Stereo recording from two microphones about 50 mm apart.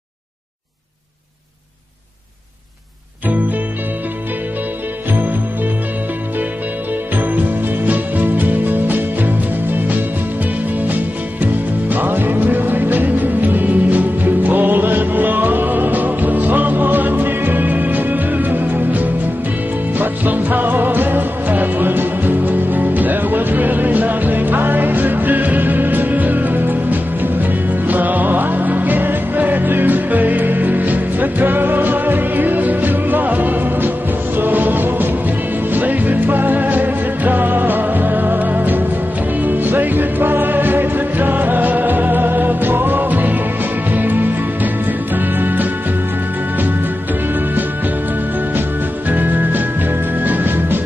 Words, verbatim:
Somehow it happened, there was really nothing I could do. Now I can't bear to face the girl I used to love. So say goodbye to Donna, say goodbye to Donna for me.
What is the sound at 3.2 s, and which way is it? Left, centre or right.
Music, right.